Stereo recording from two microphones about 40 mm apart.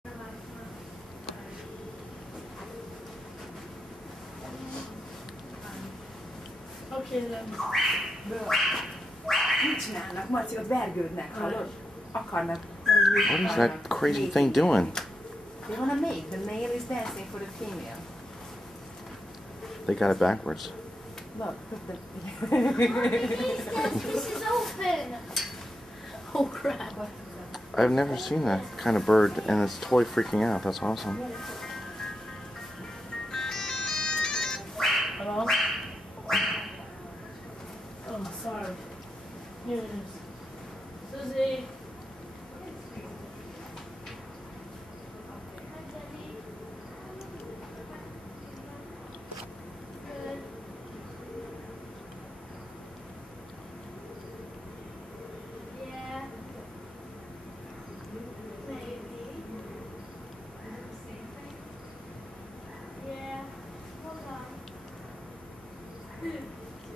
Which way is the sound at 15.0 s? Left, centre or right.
Centre.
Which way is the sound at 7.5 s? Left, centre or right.
Centre.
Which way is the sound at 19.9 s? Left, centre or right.
Centre.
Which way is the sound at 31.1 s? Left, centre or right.
Centre.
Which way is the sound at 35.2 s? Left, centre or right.
Centre.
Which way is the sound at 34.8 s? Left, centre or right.
Centre.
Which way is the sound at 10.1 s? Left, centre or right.
Left.